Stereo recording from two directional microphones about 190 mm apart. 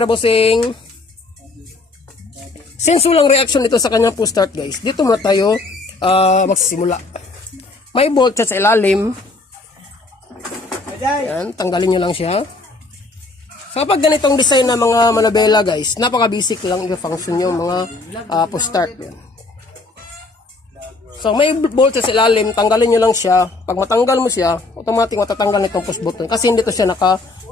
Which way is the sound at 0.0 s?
30° left (ahead or behind).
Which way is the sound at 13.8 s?
30° left (ahead or behind).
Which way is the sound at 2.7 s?
35° left (ahead or behind).